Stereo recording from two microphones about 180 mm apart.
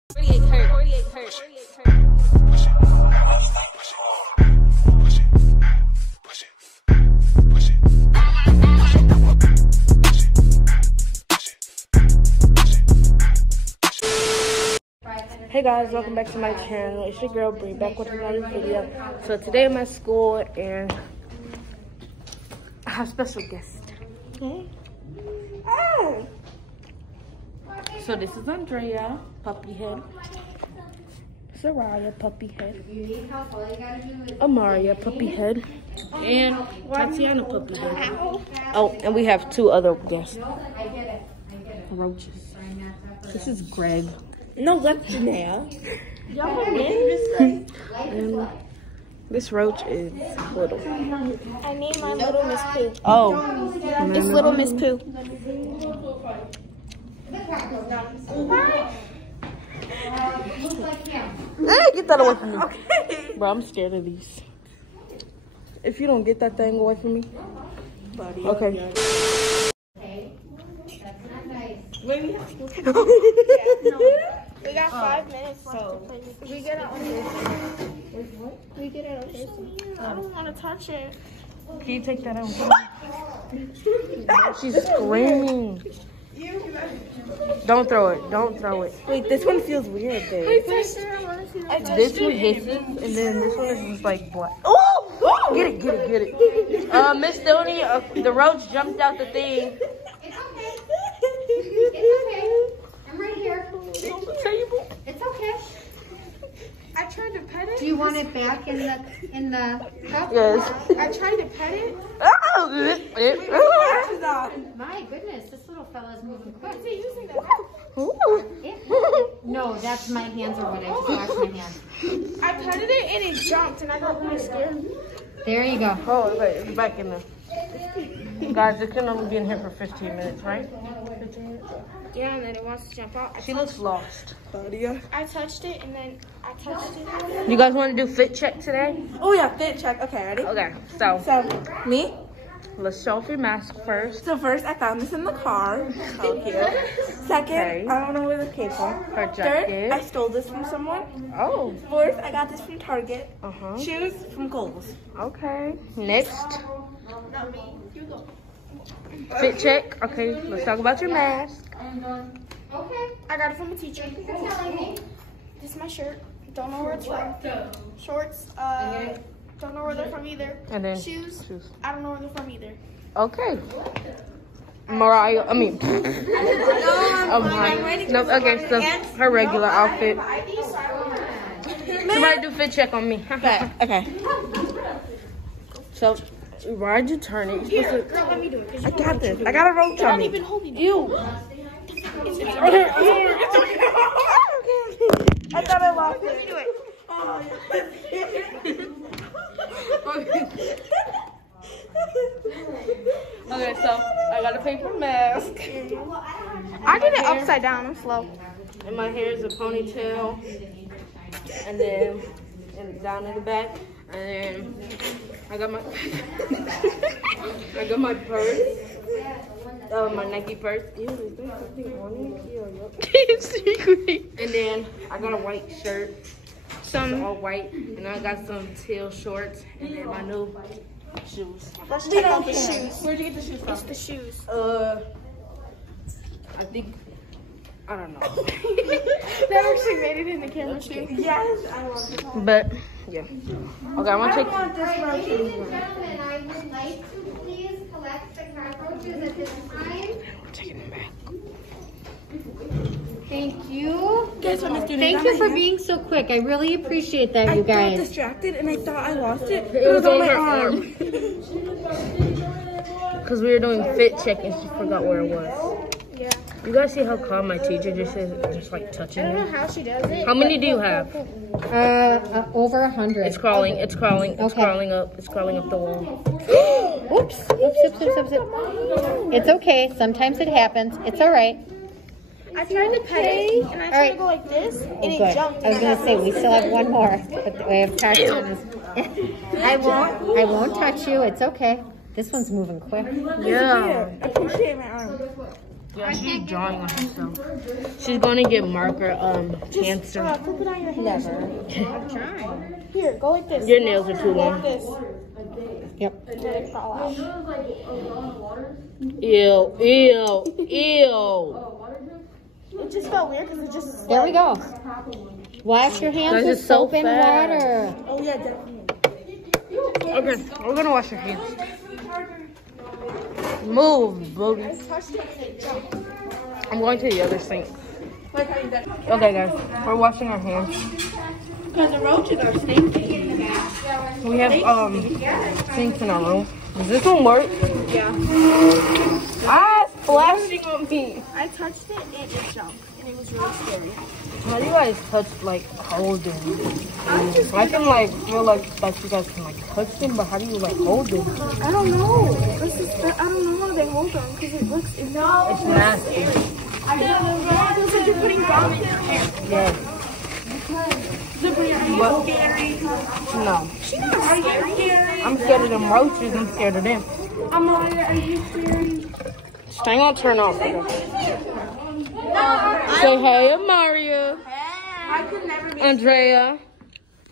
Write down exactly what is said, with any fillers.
forty-eight hurt. forty-eight hurt. forty-eight hurt. Hey guys, welcome back to my channel. It's your girl Bree, back with another video. So today I'm at school and I have a special guest. Okay. Oh. So this is Andrea, puppy head. Soraya, puppy head. Amaria, puppy head. And Tatiana, puppy head. Oh, and we have two other guests. Roaches. This is Greg. No, that's Janelle. Y'all and this roach is little. I named my little Miss Pooh. Oh. It's little Miss Pooh. Hey, get that away from me. Okay. Bro, I'm scared of these. If you don't get that thing away from me. Buddy, okay. Okay. That's not nice. Wait, we have to yeah, no. We got five uh, minutes left so to play with. We get it on Thursday. What? We get it on Thursday. I don't want to touch it. Can you take that out? She's screaming. Don't throw it. Don't throw it. Wait, this one feels weird, dude. This one hisses, and then this one is just like black. Oh! Get it, get it, get it. Uh, Miss Stoney, uh, the roach jumped out the thing. It's okay. It's okay. I'm right here. It's on the table. It's okay. I tried to pet it. Do you want it back in the in the cup? Yes. I tried to pet it. Oh! My goodness, this little fella's moving quick. Is he using that? No, that's my hands are wet. I just washed my hands. I petted it and it jumped and I got really scared. There you go. Oh, wait, it's back in there. Guys, it can only be in here for fifteen minutes, right? fifteen minutes? Yeah, and then it wants to jump out. I she looks lost. Claudia. I touched it, and then I touched it. You guys want to do fit check today? Oh, yeah, fit check. Okay, ready? Okay, so. So, me? Let's show off your mask first. So, first, I found this in the car. How cute. Second, okay. I don't know where this came from. Her jacket. Third, I stole this from someone. Oh. Fourth, I got this from Target. Uh-huh. Shoes from Kohl's. Okay. Next. Not me. You go. Fit check. Okay, let's talk about your mask. Okay. I got it from a teacher. This is my shirt. Don't know where it's from. Shorts. Uh, don't know where they're from either. And then shoes. Shoes. I don't know where they're from either. Okay. Mariah. I mean. no, I'm, I'm ready. No. Okay. So her regular outfit. Somebody do fit check on me. Okay. Okay. So. Why'd you turn it? You're Here, to... girl, let me do it. I got this. I got a roach on me. I'm not even holding it. Ew. It's it's okay. It's okay. I thought I lost it. Let me do it. Oh, yeah. Okay, so I got a paper mask. I did it upside down. I'm slow. And my hair is a ponytail. And then and down in the back. And then I got my I got my purse. Uh, my Nike purse. Ew, is there something on it? Secret. And then I got a white shirt. Some all white. And I got some teal shorts. And then my new shoes. Let's check out the shoes. Where'd you get the shoes from? It's the shoes. Uh, I think, I don't know. That actually made it in the camera too. Yes, I want it. But, yeah. Okay, I'm gonna take. I want this one. Ladies and gentlemen, I would like to please collect the cockroaches at this time. I'm taking them back. Thank you. Guess what, Miss Thank you for being so quick. I really appreciate that, I you guys. I got distracted and I thought I lost it. It, it was on my arm. Because we were doing fit check and she forgot where it was. Yeah. You guys see how calm my teacher just is, just like touching me? I don't know how she does it. How many do you have? Uh, uh over a hundred. It's crawling. Okay. It's crawling. It's okay. crawling up. It's crawling up the wall. Oops. Oops. Oops. Oops. Oops. Oops. It's okay. Sometimes it happens. It's all right. I tried to pet it, and I tried right. to go like this, and okay. it jumped. I was going to say, we still have one more, but we have touched on this. I won't, I won't touch you. It's okay. This one's moving quick. Yeah. I appreciate my arm. Yeah, she's drawing on herself. She's going to get marker um Just, cancer. Uh, put it on your hands. Never. I'm trying. Here, go like this. Your nails are too long. Like this. Yep. And then it fall out. Ew, ew, ew. It just felt weird because it just. There we go. Wash your hands with soap so and water. Oh yeah, definitely. Okay, we're gonna wash your hands. Move, booty. I'm going to the other sink. Okay, guys, we're washing our hands. Because the roaches are stinky. We have um sinks in our room. Does this one work? Yeah. Ah, splashing on me. I touched it and it jumped, and it was really scary. How do you guys touch like hold them? I can like feel like that you guys can like touch them, but how do you like hold them? I don't know. This is the, I don't know how they hold them because it looks it's, no, it's nasty. I know. It feels like you're putting gum in your hair. Yes. But, no. She's not scary. I'm scared of them roaches. I'm scared of them. Amaya, are you scared? Stay on turn off. No, say hey, Amaria. Hey. I could never be Andrea.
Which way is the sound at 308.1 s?
Centre (ahead or behind).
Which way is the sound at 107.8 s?
35° right (ahead or behind).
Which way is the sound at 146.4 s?
60° right (ahead or behind).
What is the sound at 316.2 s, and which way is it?
A woman's voice, centre (ahead or behind).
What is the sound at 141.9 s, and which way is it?
A woman's voice, centre (ahead or behind).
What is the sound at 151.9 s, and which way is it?
A woman's voice, centre (ahead or behind).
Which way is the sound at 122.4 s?
60° right (ahead or behind).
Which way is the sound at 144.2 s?
Centre (ahead or behind).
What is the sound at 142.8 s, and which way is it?
A woman's voice, 20° right (ahead or behind).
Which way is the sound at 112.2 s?
15° right (ahead or behind).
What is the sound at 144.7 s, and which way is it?
A woman's voice, 15° right (ahead or behind).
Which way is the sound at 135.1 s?
35° right (ahead or behind).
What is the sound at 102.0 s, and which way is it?
A child's voice, 15° left (ahead or behind).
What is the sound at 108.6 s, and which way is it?
A woman's voice, 55° right (ahead or behind).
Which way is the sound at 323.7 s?
20° right (ahead or behind).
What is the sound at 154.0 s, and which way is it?
A woman's voice, centre (ahead or behind).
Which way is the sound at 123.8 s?
35° right (ahead or behind).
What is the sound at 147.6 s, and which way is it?
A woman's voice, 15° right (ahead or behind).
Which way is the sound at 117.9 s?
20° right (ahead or behind).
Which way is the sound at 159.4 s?
25° right (ahead or behind).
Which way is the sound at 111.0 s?
60° right (ahead or behind).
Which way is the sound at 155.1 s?
10° right (ahead or behind).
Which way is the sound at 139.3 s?
Centre (ahead or behind).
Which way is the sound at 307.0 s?
35° left (ahead or behind).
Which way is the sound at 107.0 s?
60° right (ahead or behind).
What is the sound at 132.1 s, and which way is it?
A woman's voice, 55° right (ahead or behind).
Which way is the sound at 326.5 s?
20° right (ahead or behind).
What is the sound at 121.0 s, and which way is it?
Speech, 25° right (ahead or behind).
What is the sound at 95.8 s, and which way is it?
A woman's voice, centre (ahead or behind).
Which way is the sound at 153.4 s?
15° right (ahead or behind).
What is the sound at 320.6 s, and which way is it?
Speech, 15° right (ahead or behind).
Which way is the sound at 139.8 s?
15° right (ahead or behind).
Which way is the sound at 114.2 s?
Centre (ahead or behind).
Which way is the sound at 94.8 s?
Centre (ahead or behind).